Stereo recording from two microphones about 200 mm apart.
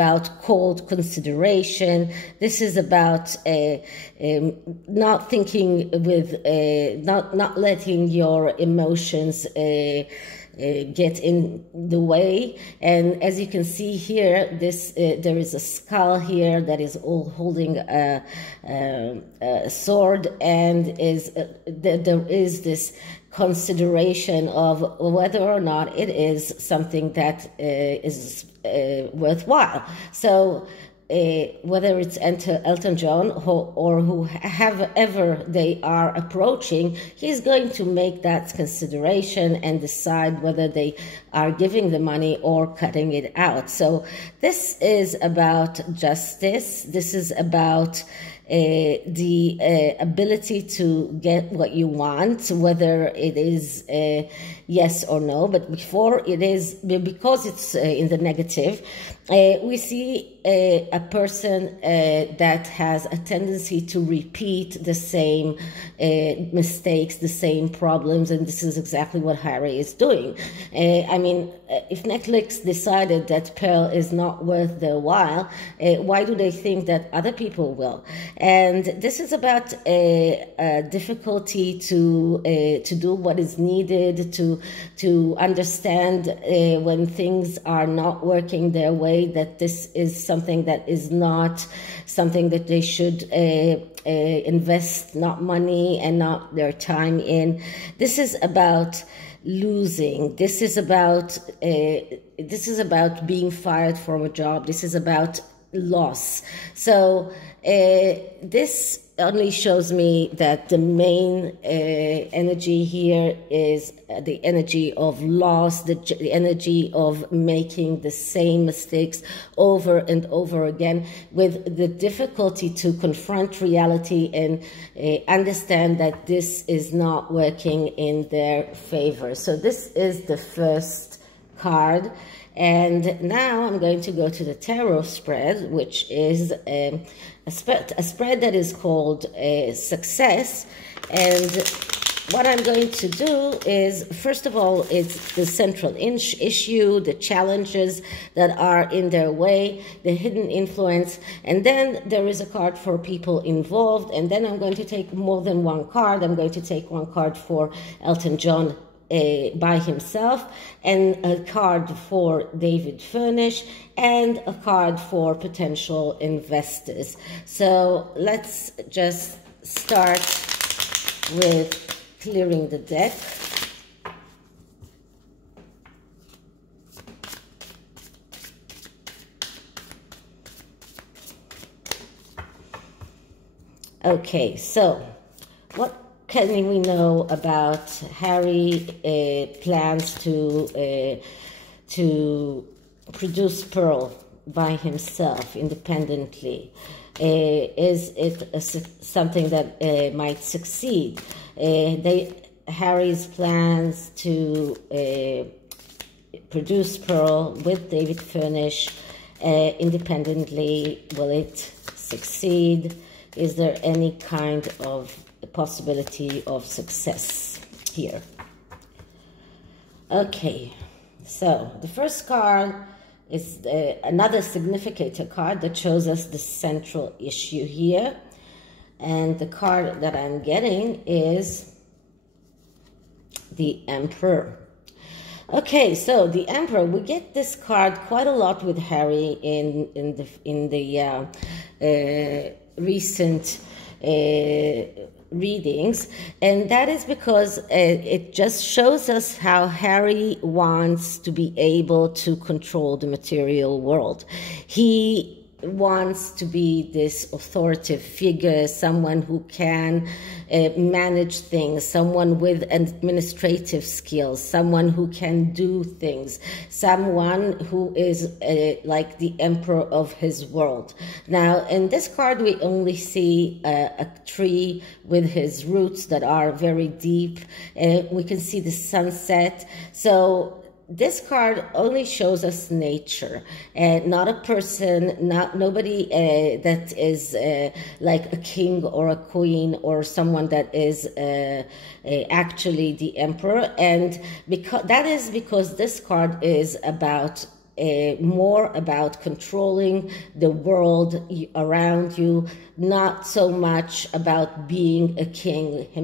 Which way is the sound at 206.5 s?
35° left (ahead or behind).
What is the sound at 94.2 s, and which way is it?
A woman's voice, 40° left (ahead or behind).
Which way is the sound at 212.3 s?
35° left (ahead or behind).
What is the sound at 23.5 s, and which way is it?
A woman's voice, 35° left (ahead or behind).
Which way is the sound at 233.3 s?
45° left (ahead or behind).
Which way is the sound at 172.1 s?
50° left (ahead or behind).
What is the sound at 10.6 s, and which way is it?
A woman's voice, 45° left (ahead or behind).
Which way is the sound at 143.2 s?
45° left (ahead or behind).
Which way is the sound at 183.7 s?
40° left (ahead or behind).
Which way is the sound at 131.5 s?
40° left (ahead or behind).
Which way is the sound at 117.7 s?
40° left (ahead or behind).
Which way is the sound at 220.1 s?
35° left (ahead or behind).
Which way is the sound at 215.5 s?
35° left (ahead or behind).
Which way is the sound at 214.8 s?
15° left (ahead or behind).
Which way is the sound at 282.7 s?
40° left (ahead or behind).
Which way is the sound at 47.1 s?
40° left (ahead or behind).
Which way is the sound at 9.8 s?
55° left (ahead or behind).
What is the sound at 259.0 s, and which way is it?
Speech, 40° left (ahead or behind).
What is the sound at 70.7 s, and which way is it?
A woman's voice, 35° left (ahead or behind).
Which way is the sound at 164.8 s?
35° left (ahead or behind).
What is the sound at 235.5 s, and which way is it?
A woman's voice, 40° left (ahead or behind).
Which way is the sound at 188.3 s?
35° left (ahead or behind).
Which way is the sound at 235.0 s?
35° left (ahead or behind).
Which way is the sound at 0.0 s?
35° left (ahead or behind).